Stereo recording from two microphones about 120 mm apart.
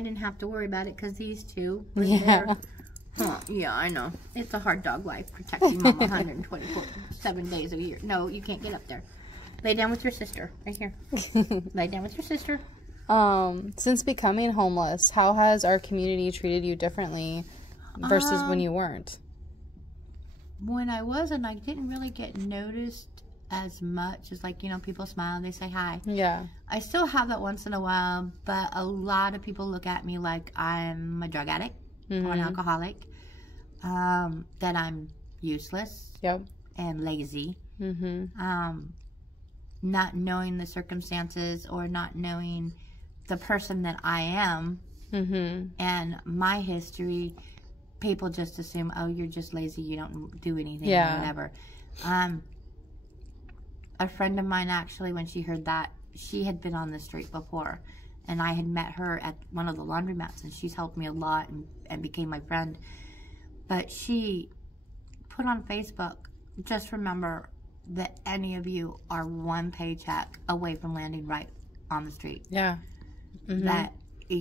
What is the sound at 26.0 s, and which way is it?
Speech, 50° left (ahead or behind).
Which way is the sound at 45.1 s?
60° left (ahead or behind).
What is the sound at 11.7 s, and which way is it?
Speech, 25° left (ahead or behind).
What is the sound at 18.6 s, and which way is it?
Speech, 55° left (ahead or behind).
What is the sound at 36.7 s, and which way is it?
A woman's voice, 25° left (ahead or behind).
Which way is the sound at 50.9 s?
50° left (ahead or behind).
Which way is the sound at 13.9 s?
35° left (ahead or behind).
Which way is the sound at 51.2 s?
25° left (ahead or behind).